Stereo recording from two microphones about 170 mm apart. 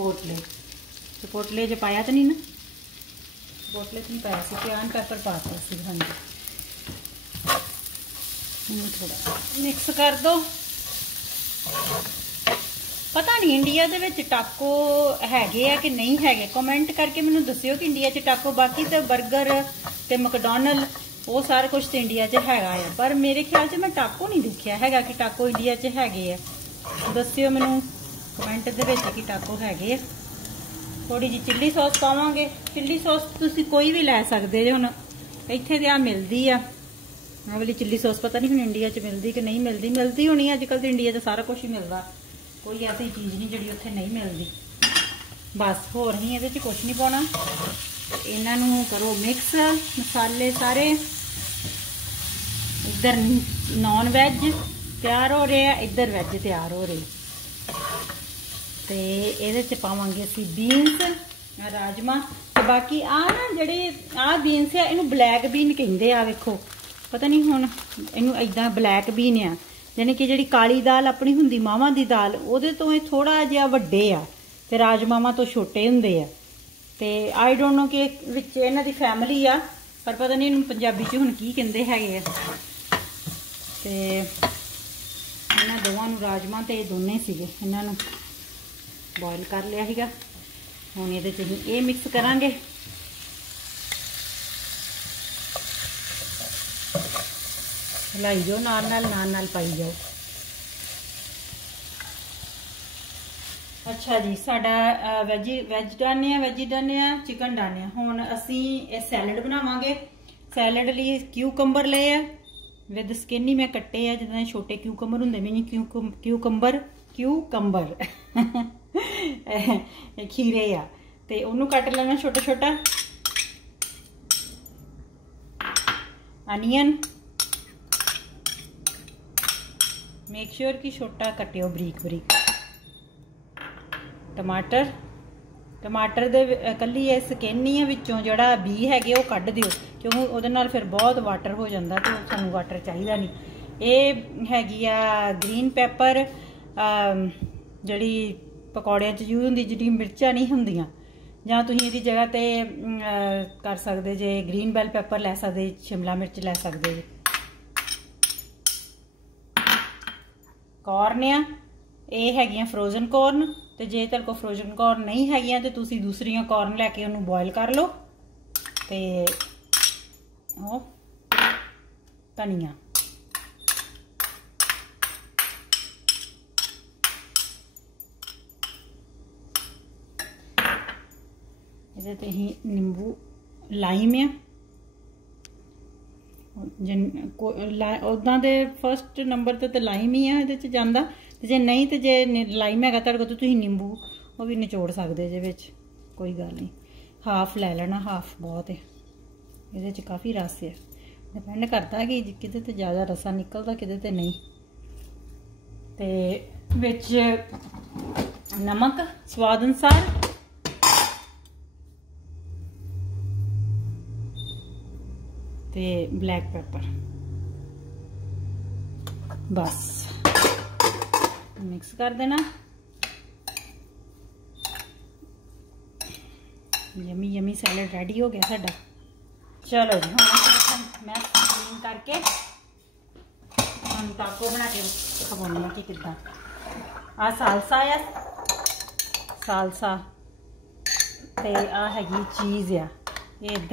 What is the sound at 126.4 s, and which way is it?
Speech, 35° right (ahead or behind).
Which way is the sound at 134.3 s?
35° right (ahead or behind).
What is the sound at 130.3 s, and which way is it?
Speech, 35° right (ahead or behind).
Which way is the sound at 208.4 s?
30° right (ahead or behind).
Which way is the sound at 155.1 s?
30° right (ahead or behind).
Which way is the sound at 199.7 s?
45° right (ahead or behind).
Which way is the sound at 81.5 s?
55° right (ahead or behind).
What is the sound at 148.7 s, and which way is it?
Cutlery, 35° right (ahead or behind).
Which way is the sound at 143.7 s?
30° right (ahead or behind).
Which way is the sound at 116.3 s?
40° right (ahead or behind).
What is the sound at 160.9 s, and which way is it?
Speech, 30° right (ahead or behind).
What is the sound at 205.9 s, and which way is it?
A woman's voice, 25° right (ahead or behind).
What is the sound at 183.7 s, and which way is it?
A woman's voice, 45° right (ahead or behind).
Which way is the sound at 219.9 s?
35° right (ahead or behind).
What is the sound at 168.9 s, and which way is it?
Speech, 40° right (ahead or behind).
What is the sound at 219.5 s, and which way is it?
A woman's voice, 30° right (ahead or behind).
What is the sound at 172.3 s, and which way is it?
A woman's voice, 35° right (ahead or behind).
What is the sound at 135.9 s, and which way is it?
Cutlery, 35° right (ahead or behind).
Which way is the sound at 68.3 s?
50° right (ahead or behind).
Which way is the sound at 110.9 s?
55° right (ahead or behind).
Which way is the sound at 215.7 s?
45° right (ahead or behind).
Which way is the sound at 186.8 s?
50° right (ahead or behind).